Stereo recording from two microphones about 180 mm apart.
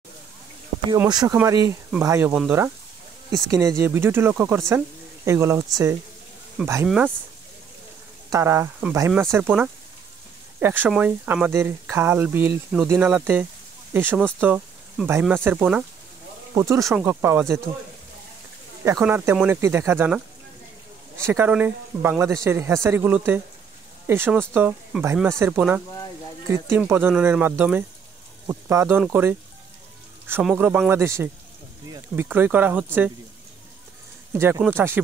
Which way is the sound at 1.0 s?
20° right (ahead or behind).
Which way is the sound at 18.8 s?
15° right (ahead or behind).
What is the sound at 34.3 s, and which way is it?
Speech, 15° right (ahead or behind).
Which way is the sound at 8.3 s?
15° right (ahead or behind).